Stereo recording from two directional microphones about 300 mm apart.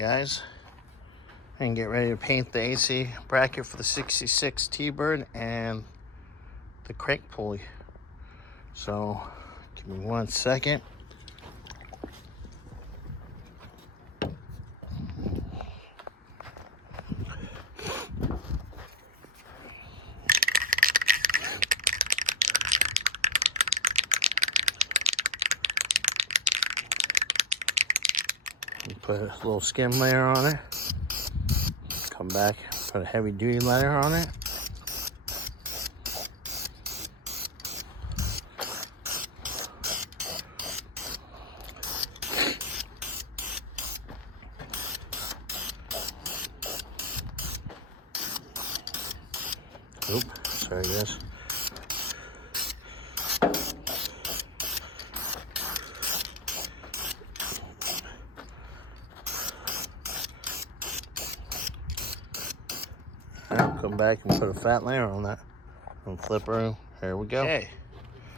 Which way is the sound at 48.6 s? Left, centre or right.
Centre.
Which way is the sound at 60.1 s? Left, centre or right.
Centre.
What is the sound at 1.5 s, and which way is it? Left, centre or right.
Speech, centre.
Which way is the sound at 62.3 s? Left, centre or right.
Right.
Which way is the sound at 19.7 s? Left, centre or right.
Centre.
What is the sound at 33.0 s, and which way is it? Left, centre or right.
Speech, centre.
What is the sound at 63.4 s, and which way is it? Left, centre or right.
Door, centre.